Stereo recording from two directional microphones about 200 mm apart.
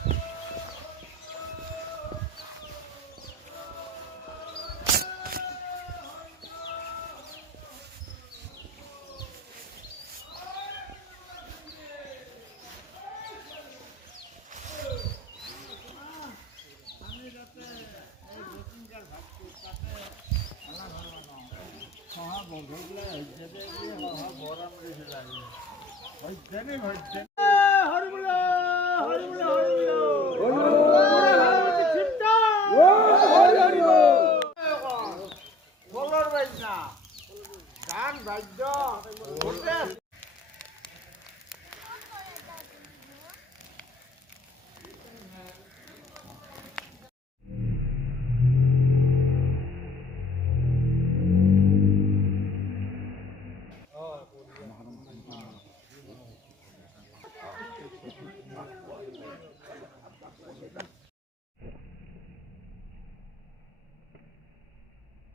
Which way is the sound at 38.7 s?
10° right (ahead or behind).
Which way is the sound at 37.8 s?
5° right (ahead or behind).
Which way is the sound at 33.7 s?
5° left (ahead or behind).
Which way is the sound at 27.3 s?
10° left (ahead or behind).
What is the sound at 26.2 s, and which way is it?
Speech, 30° left (ahead or behind).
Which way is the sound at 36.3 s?
Centre (ahead or behind).